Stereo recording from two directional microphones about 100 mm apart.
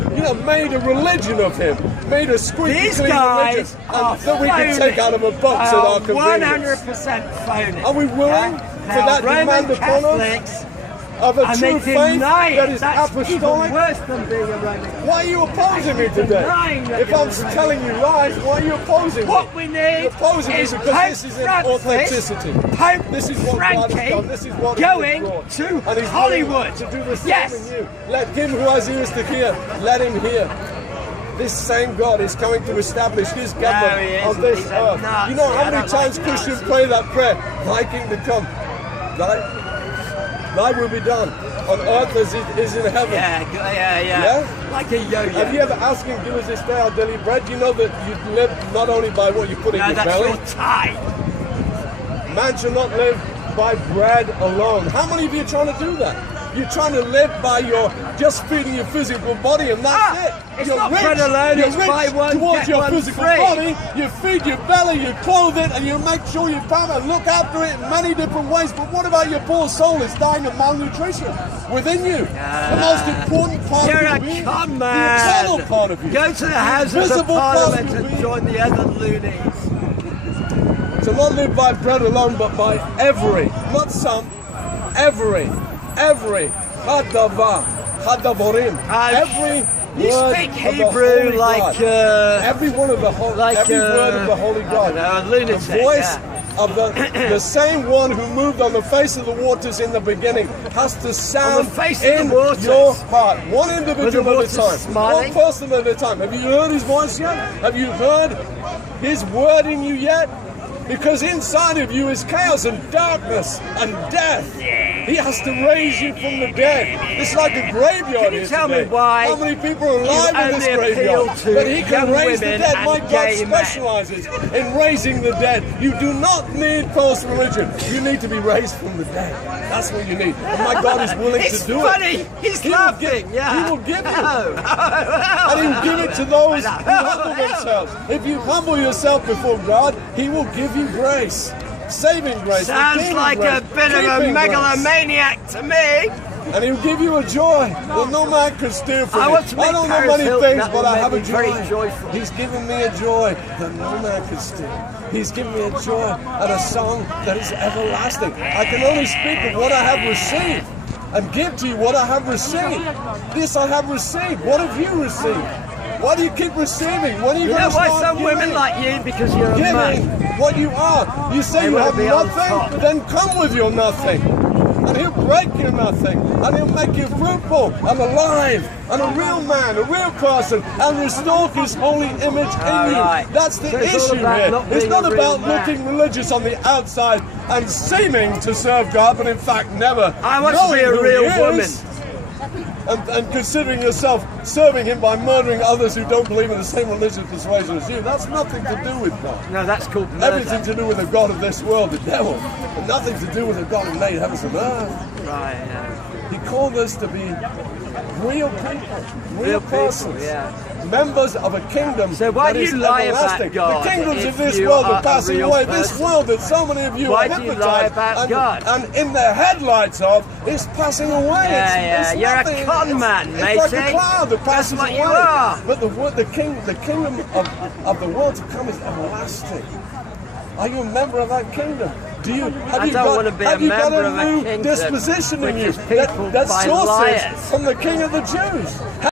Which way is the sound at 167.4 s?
35° right (ahead or behind).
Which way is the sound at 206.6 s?
35° right (ahead or behind).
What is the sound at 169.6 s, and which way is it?
A man's voice, 30° right (ahead or behind).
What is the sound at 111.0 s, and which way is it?
Speech, 35° right (ahead or behind).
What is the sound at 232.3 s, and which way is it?
Speech, 30° right (ahead or behind).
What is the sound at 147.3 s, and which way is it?
Speech, 40° right (ahead or behind).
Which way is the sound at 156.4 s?
35° right (ahead or behind).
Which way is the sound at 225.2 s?
5° left (ahead or behind).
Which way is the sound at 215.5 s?
35° right (ahead or behind).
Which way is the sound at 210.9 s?
35° right (ahead or behind).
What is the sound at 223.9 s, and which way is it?
Speech, 30° right (ahead or behind).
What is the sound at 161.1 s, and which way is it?
Speech, 35° right (ahead or behind).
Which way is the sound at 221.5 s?
Centre (ahead or behind).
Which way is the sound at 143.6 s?
5° left (ahead or behind).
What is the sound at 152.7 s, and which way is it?
Speech, 35° right (ahead or behind).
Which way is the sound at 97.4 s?
35° right (ahead or behind).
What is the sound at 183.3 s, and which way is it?
A man's voice, 35° right (ahead or behind).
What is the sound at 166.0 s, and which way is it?
Speech, 35° right (ahead or behind).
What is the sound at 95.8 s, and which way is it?
Speech, 35° right (ahead or behind).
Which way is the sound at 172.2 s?
35° right (ahead or behind).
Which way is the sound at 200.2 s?
35° right (ahead or behind).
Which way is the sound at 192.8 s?
35° right (ahead or behind).